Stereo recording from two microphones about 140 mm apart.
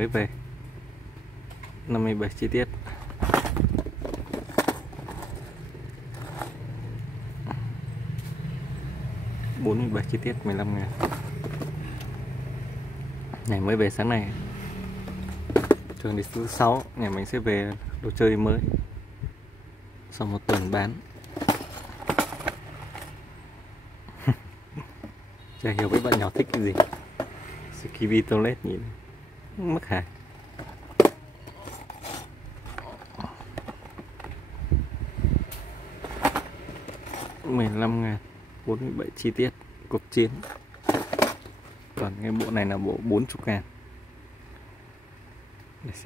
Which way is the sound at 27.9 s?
15° left (ahead or behind).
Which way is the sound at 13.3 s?
15° left (ahead or behind).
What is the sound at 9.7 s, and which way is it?
Speech, 15° left (ahead or behind).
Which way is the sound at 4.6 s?
20° left (ahead or behind).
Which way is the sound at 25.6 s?
20° left (ahead or behind).